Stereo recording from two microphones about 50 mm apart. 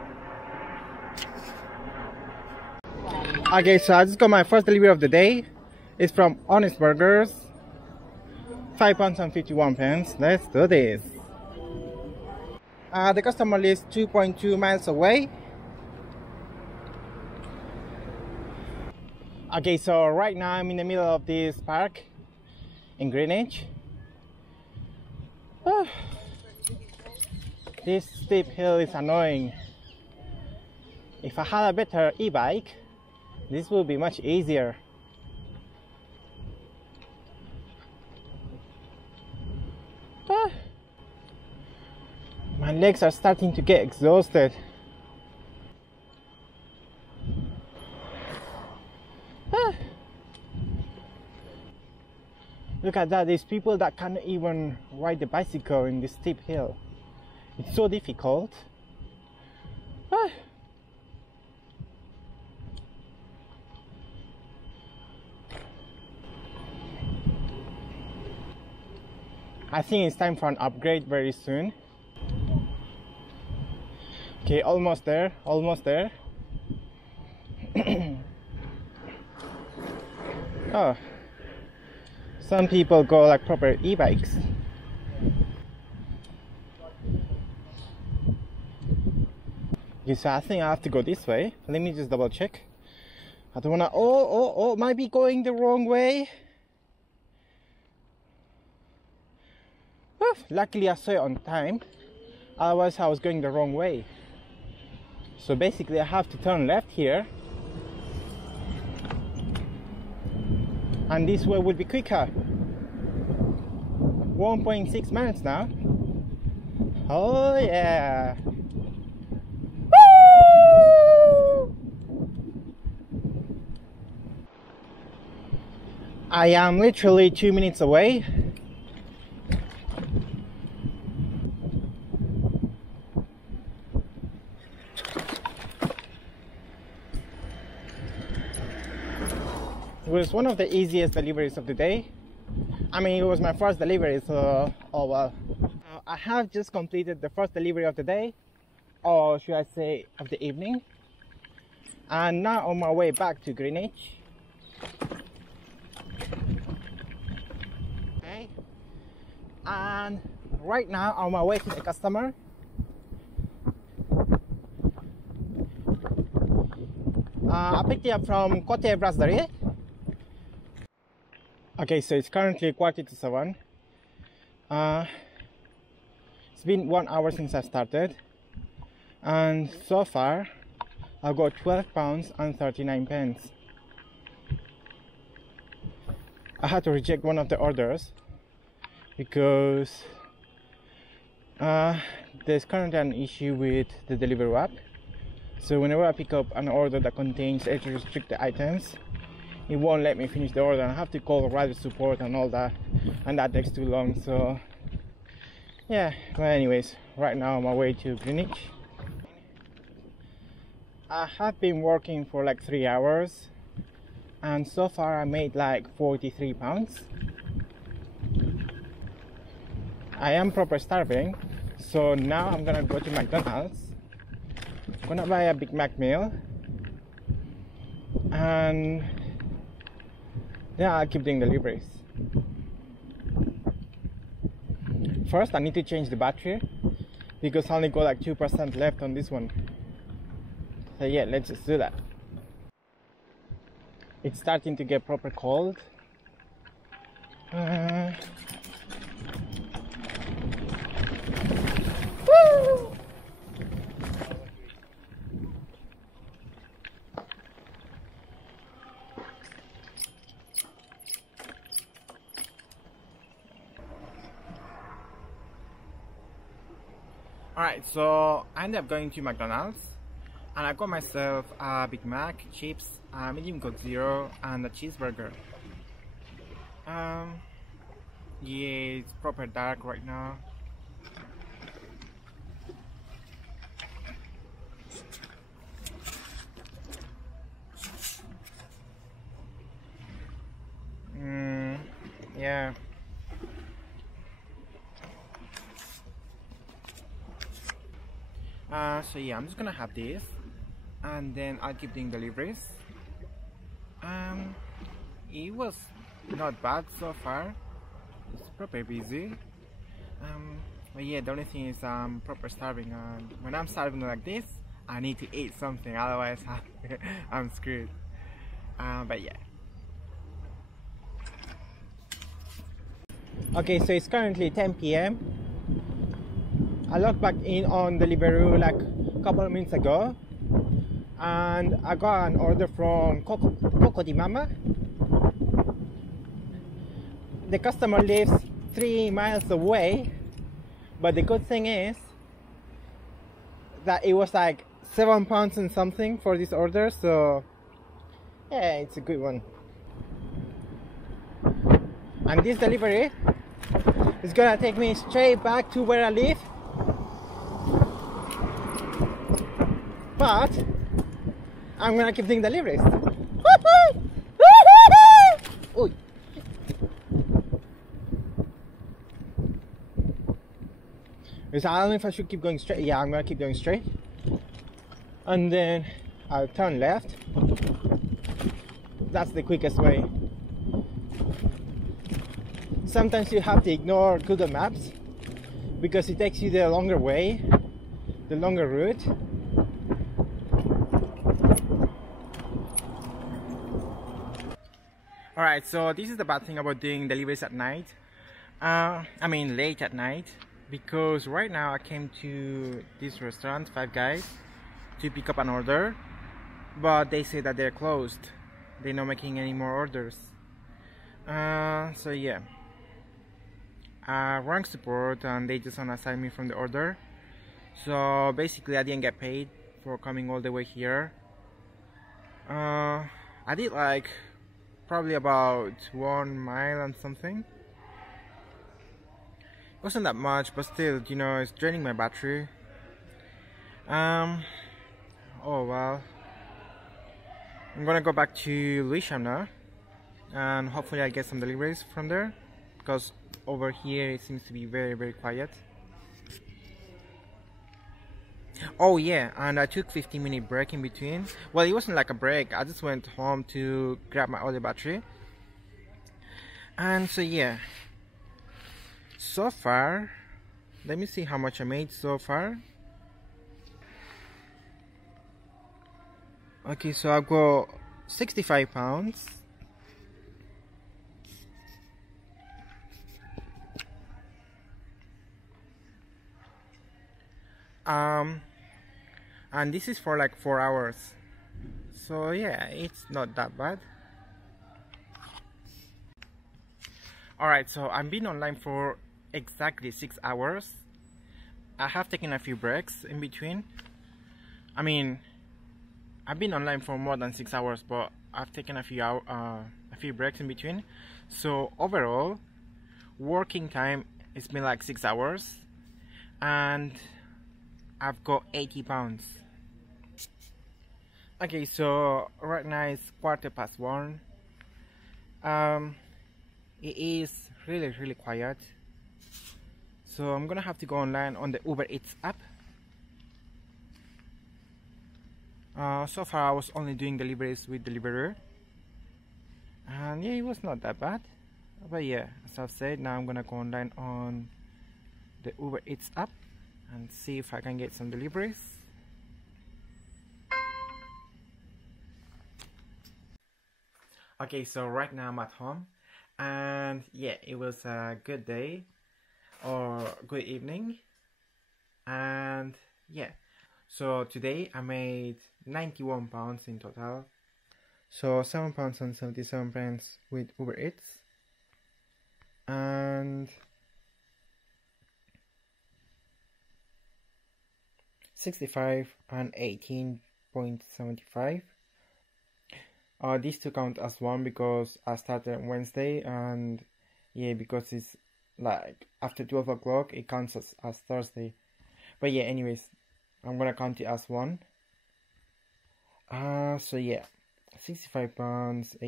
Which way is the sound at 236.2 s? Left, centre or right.
Right.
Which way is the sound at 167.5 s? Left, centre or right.
Centre.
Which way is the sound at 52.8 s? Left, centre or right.
Centre.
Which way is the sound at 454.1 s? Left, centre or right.
Right.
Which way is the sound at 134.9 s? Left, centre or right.
Left.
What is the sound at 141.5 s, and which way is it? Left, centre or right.
Speech, centre.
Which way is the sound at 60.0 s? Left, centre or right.
Right.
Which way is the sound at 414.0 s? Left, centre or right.
Right.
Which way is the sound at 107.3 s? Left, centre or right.
Left.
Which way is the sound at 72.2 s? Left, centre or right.
Left.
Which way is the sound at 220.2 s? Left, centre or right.
Centre.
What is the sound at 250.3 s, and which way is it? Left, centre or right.
Vehicle, left.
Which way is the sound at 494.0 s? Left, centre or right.
Centre.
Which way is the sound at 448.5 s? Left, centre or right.
Right.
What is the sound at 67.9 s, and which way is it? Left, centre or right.
Vehicle, left.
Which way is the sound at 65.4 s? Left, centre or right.
Left.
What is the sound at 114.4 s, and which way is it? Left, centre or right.
Speech, centre.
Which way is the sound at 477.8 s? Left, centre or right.
Right.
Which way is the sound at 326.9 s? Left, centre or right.
Centre.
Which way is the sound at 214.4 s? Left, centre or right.
Centre.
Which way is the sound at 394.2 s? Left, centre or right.
Left.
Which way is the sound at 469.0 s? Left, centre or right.
Right.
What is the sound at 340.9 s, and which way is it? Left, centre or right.
Speech, right.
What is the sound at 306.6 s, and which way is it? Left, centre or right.
Speech, right.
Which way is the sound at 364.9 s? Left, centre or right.
Centre.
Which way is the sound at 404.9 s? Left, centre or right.
Right.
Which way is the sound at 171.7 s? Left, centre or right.
Centre.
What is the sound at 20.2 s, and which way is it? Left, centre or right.
Speech, right.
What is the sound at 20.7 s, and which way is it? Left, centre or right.
A man's voice, centre.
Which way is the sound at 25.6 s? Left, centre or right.
Right.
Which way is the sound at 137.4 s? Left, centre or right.
Centre.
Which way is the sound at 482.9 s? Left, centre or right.
Right.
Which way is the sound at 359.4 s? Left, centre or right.
Left.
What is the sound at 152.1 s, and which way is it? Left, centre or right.
Speech, right.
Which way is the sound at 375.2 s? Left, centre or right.
Centre.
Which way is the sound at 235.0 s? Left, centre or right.
Right.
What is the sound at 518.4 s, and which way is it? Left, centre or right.
Speech, right.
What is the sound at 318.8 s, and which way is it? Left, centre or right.
Speech, right.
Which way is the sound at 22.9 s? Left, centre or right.
Centre.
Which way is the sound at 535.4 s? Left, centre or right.
Right.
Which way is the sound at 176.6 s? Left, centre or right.
Centre.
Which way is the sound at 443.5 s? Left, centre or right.
Right.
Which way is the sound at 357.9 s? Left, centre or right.
Left.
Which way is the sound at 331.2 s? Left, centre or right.
Centre.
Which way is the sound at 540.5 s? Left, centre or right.
Centre.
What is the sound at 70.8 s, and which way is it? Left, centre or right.
Speech, centre.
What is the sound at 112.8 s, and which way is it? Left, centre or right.
Vehicle, left.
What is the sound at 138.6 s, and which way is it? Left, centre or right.
Vehicle, left.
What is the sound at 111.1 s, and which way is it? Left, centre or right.
Speech, centre.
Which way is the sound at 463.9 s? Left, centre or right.
Centre.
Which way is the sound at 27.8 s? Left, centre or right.
Centre.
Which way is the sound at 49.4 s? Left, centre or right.
Centre.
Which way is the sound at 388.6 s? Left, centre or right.
Right.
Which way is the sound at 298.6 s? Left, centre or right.
Right.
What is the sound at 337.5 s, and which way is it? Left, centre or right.
Speech, centre.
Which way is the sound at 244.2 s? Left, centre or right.
Right.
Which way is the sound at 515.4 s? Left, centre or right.
Right.